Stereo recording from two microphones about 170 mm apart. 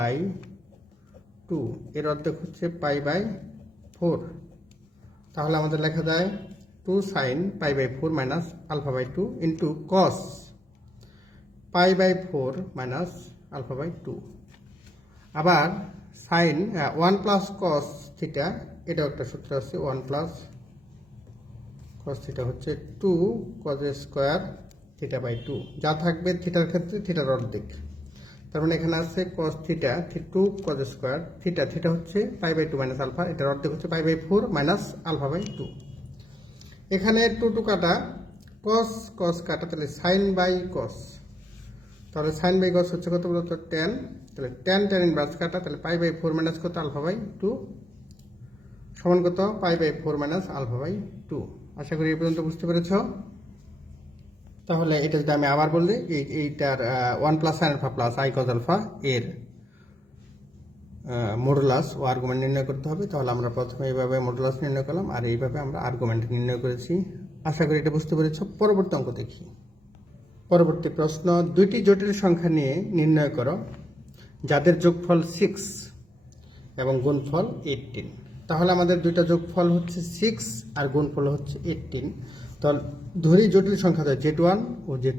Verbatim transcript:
By two, এর অর্ধেক হচ্ছে পাই বাই ফোর। তাহলে আমাদের লেখা যায় two sine pi by four minus alpha by two into cos pi by four minus alpha by two. আবার sine one plus cos theta, এটাও একটা সূত্র আছে, ওয়ান প্লাস কস থিটা হচ্ছে two cos square theta by two, যা থাকবে থিটার ক্ষেত্রে থিটার অর্ধেক। তার মানে এখানে আছে cos theta two cos square theta, theta হচ্ছে pi by two minus alpha, এটার অর্ধেক হচ্ছে pi by four minus alpha by two. এখানে টু টু কাটা, কস কস কাটা, তাহলে সাইন বাই কস, তাহলে সাইন বাই কস হচ্ছে কত বলতো টেন, তাহলে টেন টেন ইনভার্স কাটা, তাহলে পাই বাই ফোর মাইনাস কত আলফা বাই টু সমান কত pi by four minus alpha by two. আশা করি এই পর্যন্ত বুঝতে পেরেছ। তাহলে এটা যদি আমি আবার বলি, এইটার one plus sine alpha plus I cos alpha এর মডুলাস ও আর্গুমেন্ট নির্ণয় করতে হবে। তাহলে আমরা প্রথমে এইভাবে মডুলাস নির্ণয় করলাম, আর এইভাবে আমরা আর্গুমেন্ট নির্ণয় করেছি। আশা করি এটা বুঝতে পেরেছ। পরবর্তী অঙ্ক দেখি। পরবর্তী প্রশ্ন, দুইটি জটিল সংখ্যা নিয়ে নির্ণয় করো যাদের যোগফল সিক্স এবং গুণফল এইটিন। তাহলে আমাদের দুইটা যোগফল হচ্ছে সিক্স আর গুণফল হচ্ছে এইটিন। তাহলে ধরি জটিল সংখ্যা জেড ওয়ান ও জেড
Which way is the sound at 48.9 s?
10° right (ahead or behind).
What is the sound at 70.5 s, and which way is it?
A man's voice, 30° right (ahead or behind).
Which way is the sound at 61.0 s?
15° right (ahead or behind).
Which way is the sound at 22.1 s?
20° right (ahead or behind).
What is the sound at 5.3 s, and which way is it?
A man's voice, 25° right (ahead or behind).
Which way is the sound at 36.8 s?
25° right (ahead or behind).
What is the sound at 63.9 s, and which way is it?
A man's voice, 20° right (ahead or behind).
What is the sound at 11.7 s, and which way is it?
A man's voice, 20° right (ahead or behind).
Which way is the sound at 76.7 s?
30° right (ahead or behind).